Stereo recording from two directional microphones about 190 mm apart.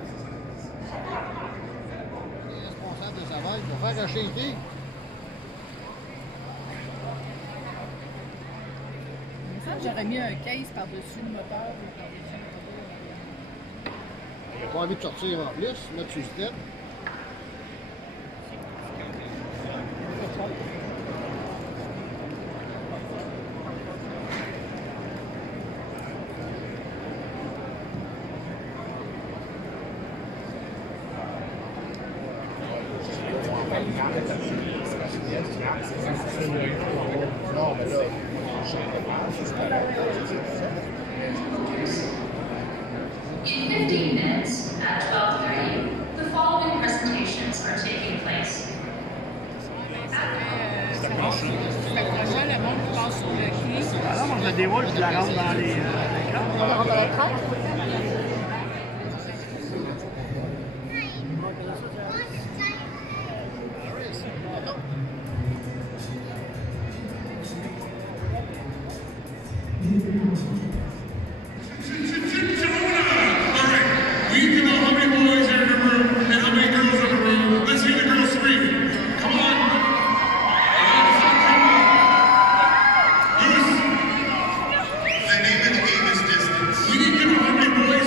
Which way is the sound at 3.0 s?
60° left (ahead or behind).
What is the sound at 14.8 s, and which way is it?
Speech, 40° left (ahead or behind).